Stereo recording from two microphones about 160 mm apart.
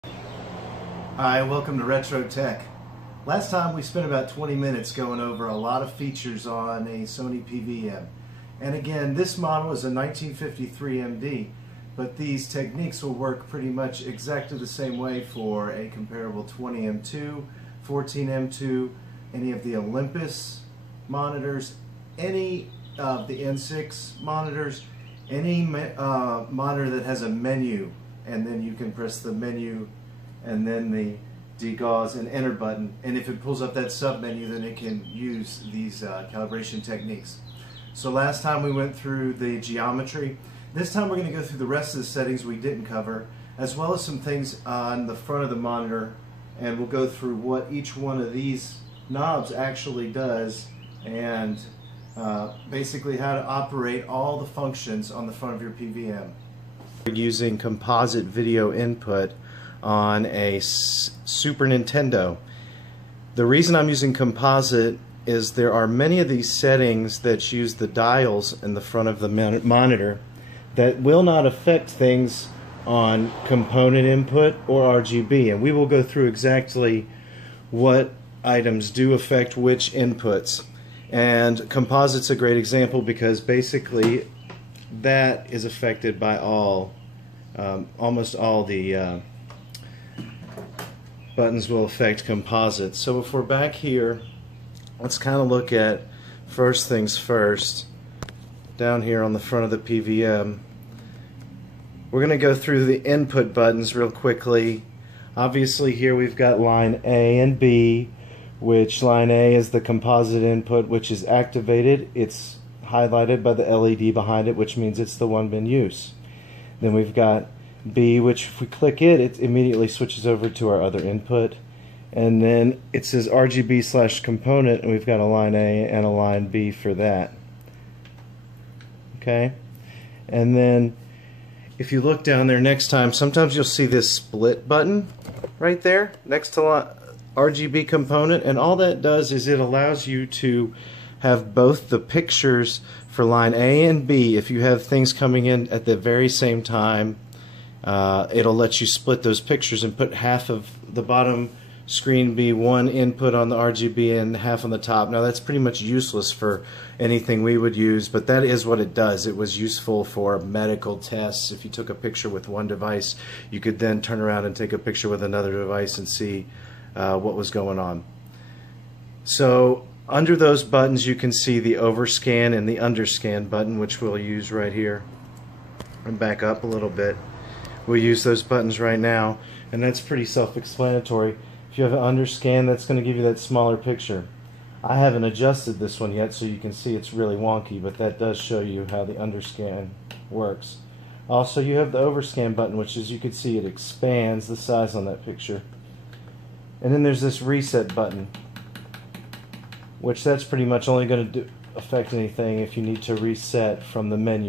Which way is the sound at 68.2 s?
20° left (ahead or behind).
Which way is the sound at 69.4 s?
50° left (ahead or behind).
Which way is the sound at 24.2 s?
20° right (ahead or behind).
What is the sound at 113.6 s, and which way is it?
Speech, 50° left (ahead or behind).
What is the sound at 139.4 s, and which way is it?
Speech, 60° left (ahead or behind).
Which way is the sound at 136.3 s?
15° left (ahead or behind).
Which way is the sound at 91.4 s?
70° left (ahead or behind).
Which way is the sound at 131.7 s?
70° left (ahead or behind).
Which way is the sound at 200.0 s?
35° left (ahead or behind).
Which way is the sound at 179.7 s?
65° left (ahead or behind).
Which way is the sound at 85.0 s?
55° left (ahead or behind).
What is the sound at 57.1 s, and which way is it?
Speech, 25° left (ahead or behind).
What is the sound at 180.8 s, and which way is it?
Speech, 45° left (ahead or behind).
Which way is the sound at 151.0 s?
50° left (ahead or behind).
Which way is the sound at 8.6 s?
15° right (ahead or behind).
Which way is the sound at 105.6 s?
55° left (ahead or behind).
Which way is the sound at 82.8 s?
50° left (ahead or behind).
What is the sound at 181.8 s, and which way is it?
Speech, 35° left (ahead or behind).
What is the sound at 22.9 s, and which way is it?
Speech, 15° right (ahead or behind).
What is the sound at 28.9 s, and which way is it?
Speech, 20° right (ahead or behind).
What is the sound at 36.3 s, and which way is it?
Speech, 20° right (ahead or behind).